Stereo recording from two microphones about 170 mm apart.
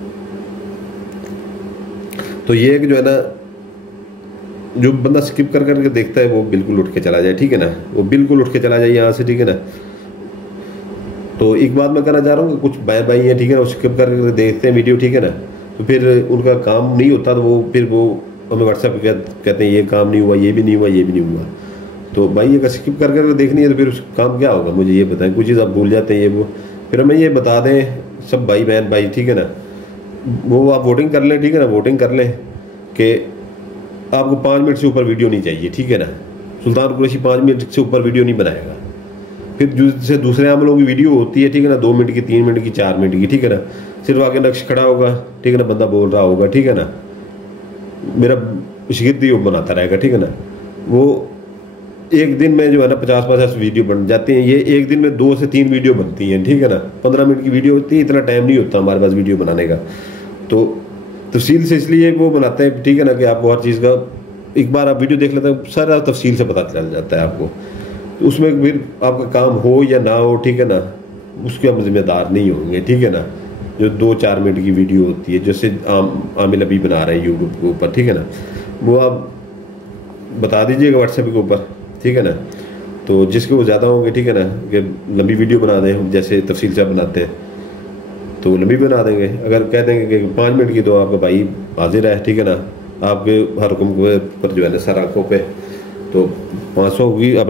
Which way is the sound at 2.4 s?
60° left (ahead or behind).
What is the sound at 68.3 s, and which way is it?
A man's voice, 50° left (ahead or behind).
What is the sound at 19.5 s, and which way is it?
A man's voice, 55° left (ahead or behind).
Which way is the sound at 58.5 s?
45° left (ahead or behind).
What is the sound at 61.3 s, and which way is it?
A man's voice, 50° left (ahead or behind).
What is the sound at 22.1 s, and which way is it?
A man's voice, 50° left (ahead or behind).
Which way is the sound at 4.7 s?
60° left (ahead or behind).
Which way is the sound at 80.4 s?
55° left (ahead or behind).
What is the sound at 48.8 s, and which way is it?
A man's voice, 45° left (ahead or behind).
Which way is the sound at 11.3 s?
55° left (ahead or behind).